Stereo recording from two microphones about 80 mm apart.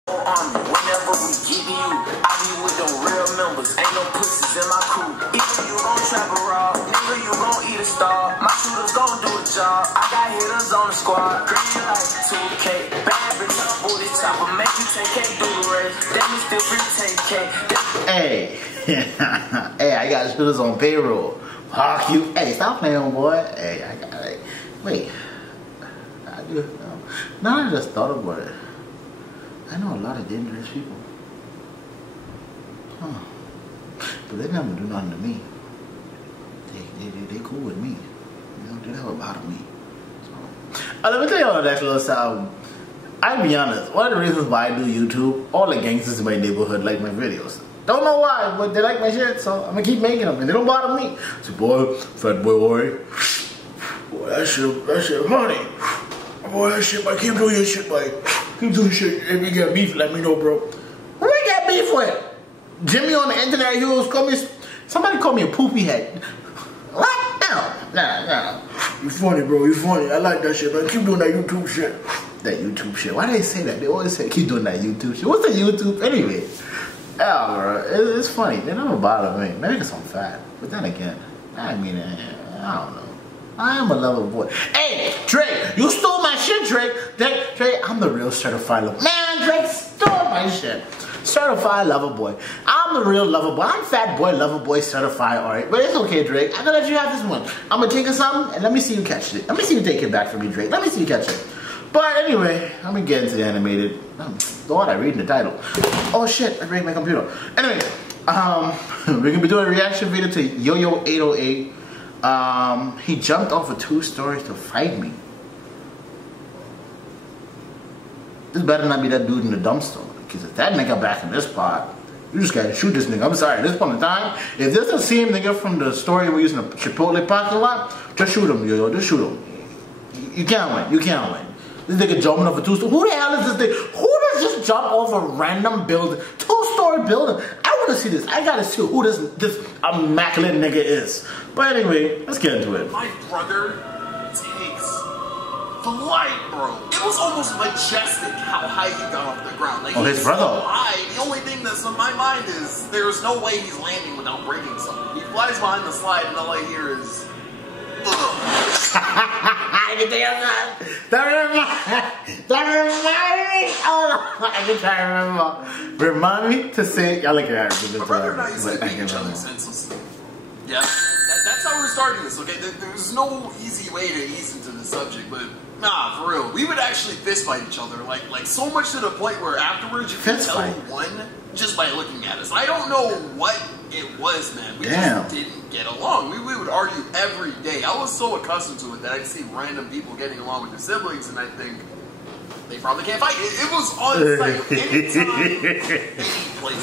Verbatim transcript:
Um, whenever we give you, I be with them real members. Ain't no pussies in my crew. Either you gon' trap a raw, nigga, you gon' eat a star. My shooters gon' do a job. I got hitters on the squad. Green like two K. Bad bitch up, booty chopper. Make you take K, do the race. Then you still free take K. Hey. Hey, I got shooters on payroll. Fuck you. Hey, stop playing, boy. Hey, I got it. Wait. I do. Now I just thought about it. I know a lot of dangerous people. Huh. But they never do nothing to me. They, they, they cool with me. You know, they never bother me. So. Uh, let me tell you all the next little sound. I'll be honest, one of the reasons why I do YouTube, all the gangsters in my neighborhood like my videos. Don't know why, but they like my shit, so I'm gonna keep making them, and they don't bother me. So, boy, fat boy, boy, boy, that shit, that shit funny. Boy, that shit, but keep doing your shit, boy. Keep doing shit. If you get beef, let me know, bro. Who we got beef with? Jimmy on the internet, he was call me, somebody called me a poopy head. What? No, no, no. You funny, bro, you funny. I like that shit, man. Keep doing that YouTube shit. That YouTube shit. Why do they say that? They always say, keep doing that YouTube shit. What's the YouTube anyway? Yeah, bro, it's funny. They never bother me. Maybe because I'm fat. But then again, I mean, I don't know. I am a lover boy. Hey, Drake, you stole my shit, Drake. Drake, Drake, I'm the real certified lover. Man, Drake stole my shit. Certified lover boy. I'm the real lover boy. I'm fat boy, lover boy, certified, alright. But it's okay, Drake. I'm gonna let you have this one. I'm gonna take it something and let me see you catch it. Let me see you take it back from me, Drake. Let me see you catch it. But anyway, I'm gonna get into the animated. Lord, I read the title. Oh shit, I break my computer. Anyway, um, we're gonna be doing a reaction video to Yo-Yo eight oh eight. Um, he jumped off of two stories to fight me. This better not be that dude in the dumpster. Because if that nigga back in this part, you just gotta shoot this nigga. I'm sorry, at this point in time, if this is the same nigga from the story we're using the Chipotle parking lot, just shoot him, yo-yo, just shoot him. You can't win, you can't win. This nigga jumping off a two-story. Who the hell is this thing? Who does just jump off a random building? Two-story building. I wanna see this. I gotta see who this this immaculate nigga is. But anyway, let's get into it. My brother takes flight, bro. It was almost majestic how high he got off the ground. Like, oh, his brother. So high. The only thing that's on my mind is there's no way he's landing without breaking something. He flies behind the slide and all I hear is I can tell that. That remind, that remind me. Oh, I can try to remember. Remind me to say, y'all look at it. My brother and I used to beat each other senselessly. Yeah, that, that's how we're starting this. Okay, there, there's no easy way to ease into the subject, but nah, for real, we would actually fist fight each other, like like so much to the point where afterwards you can tell who won just by looking at us. I don't know what it was, man. We Damn. just didn't get along. We, we would argue every day. I was so accustomed to it that I'd see random people getting along with their siblings, and I think they probably can't fight. It, it was on like any time, any place.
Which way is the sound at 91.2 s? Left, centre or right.
Centre.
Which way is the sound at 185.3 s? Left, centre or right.
Left.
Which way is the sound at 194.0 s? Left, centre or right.
Centre.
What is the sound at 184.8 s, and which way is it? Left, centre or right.
A man's voice, centre.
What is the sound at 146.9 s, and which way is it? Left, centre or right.
Speech, left.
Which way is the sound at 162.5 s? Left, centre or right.
Centre.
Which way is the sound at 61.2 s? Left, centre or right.
Left.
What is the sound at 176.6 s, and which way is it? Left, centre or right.
A man's voice, left.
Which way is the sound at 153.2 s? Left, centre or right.
Left.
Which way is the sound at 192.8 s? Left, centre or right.
Left.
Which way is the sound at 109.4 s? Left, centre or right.
Centre.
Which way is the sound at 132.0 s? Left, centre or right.
Centre.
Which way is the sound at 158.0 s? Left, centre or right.
Left.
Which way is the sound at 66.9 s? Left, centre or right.
Centre.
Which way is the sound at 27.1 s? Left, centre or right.
Centre.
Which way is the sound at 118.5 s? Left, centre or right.
Centre.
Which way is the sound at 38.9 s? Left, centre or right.
Centre.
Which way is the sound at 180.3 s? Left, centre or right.
Centre.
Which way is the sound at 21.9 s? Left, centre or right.
Centre.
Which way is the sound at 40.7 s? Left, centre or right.
Centre.